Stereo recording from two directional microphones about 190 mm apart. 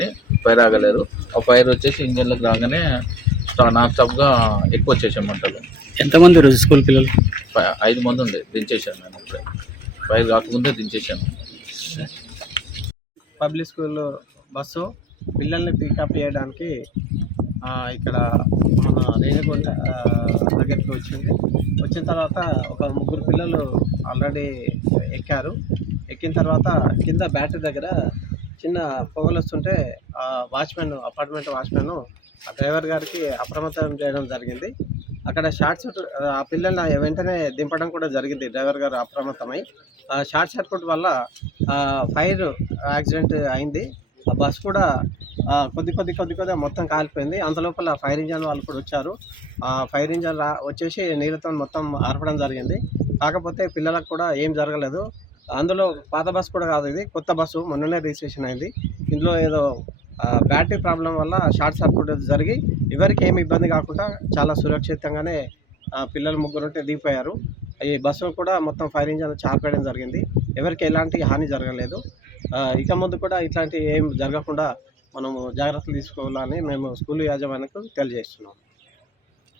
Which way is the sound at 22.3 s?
20° left (ahead or behind).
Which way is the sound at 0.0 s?
20° left (ahead or behind).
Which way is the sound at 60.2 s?
20° left (ahead or behind).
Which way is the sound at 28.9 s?
25° left (ahead or behind).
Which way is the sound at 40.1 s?
25° left (ahead or behind).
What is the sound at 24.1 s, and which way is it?
Speech, 25° left (ahead or behind).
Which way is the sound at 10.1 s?
15° left (ahead or behind).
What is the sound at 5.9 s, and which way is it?
Speech, 5° left (ahead or behind).